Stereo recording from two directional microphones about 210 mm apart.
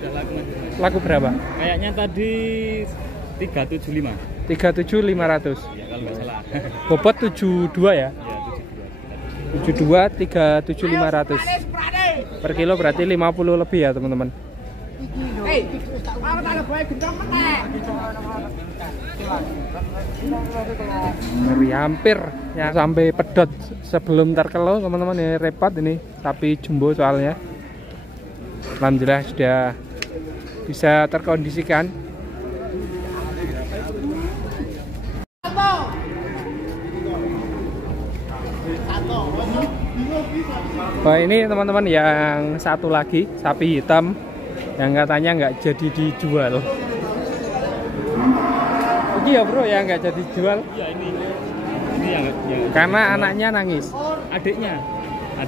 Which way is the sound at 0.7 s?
5° right (ahead or behind).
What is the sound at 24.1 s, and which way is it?
Speech, 20° right (ahead or behind).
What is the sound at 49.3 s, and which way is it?
Speech, 10° left (ahead or behind).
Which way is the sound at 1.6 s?
40° right (ahead or behind).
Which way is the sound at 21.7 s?
5° left (ahead or behind).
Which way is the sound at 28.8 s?
Centre (ahead or behind).